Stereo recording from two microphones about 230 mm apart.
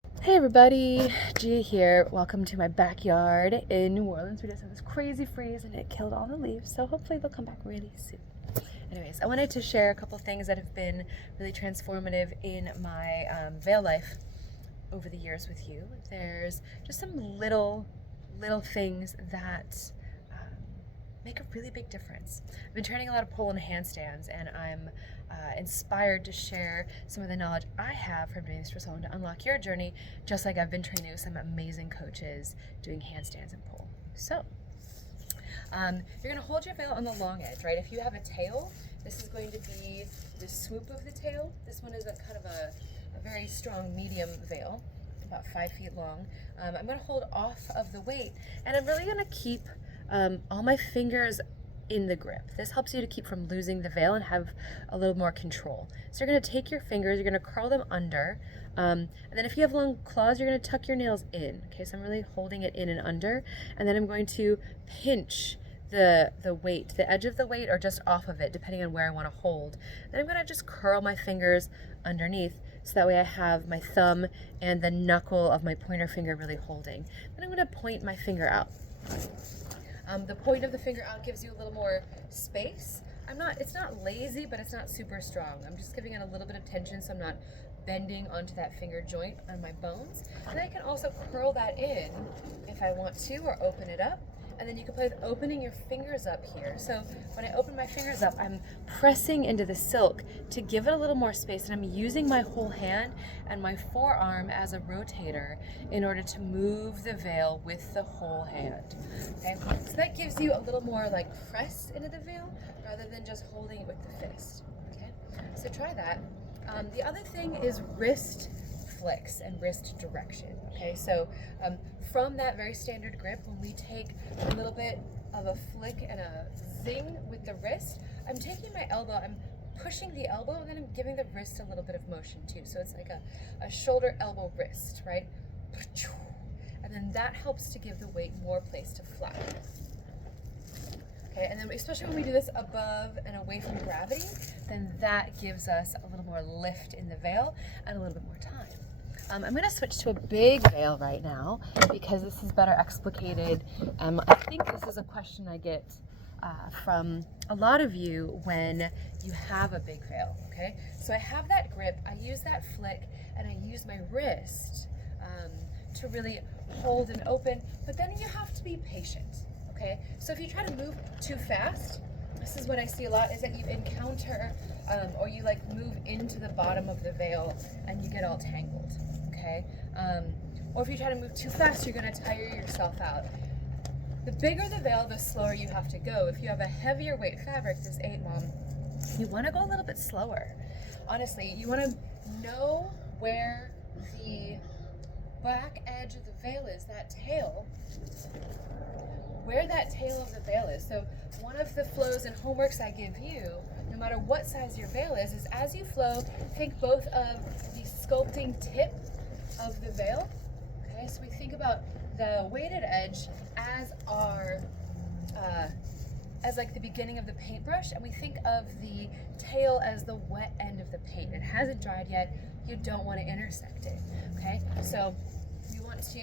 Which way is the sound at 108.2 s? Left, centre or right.
Left.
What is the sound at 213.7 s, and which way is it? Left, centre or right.
Speech, left.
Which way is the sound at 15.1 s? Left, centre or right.
Left.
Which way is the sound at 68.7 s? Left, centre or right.
Left.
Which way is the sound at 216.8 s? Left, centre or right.
Centre.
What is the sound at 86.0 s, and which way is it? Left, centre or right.
A woman's voice, left.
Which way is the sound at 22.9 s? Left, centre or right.
Left.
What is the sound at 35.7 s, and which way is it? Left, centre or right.
A woman's voice, left.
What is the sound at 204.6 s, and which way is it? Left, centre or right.
Speech, centre.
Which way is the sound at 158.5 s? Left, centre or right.
Left.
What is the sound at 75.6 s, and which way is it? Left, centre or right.
Speech, left.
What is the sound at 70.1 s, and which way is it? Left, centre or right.
Speech, left.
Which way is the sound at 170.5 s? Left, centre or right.
Left.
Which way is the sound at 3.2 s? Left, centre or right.
Left.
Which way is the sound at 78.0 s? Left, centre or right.
Left.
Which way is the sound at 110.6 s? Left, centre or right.
Left.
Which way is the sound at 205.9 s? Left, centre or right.
Left.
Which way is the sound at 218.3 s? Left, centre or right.
Left.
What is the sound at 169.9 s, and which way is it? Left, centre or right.
Speech, centre.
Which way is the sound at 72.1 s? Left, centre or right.
Left.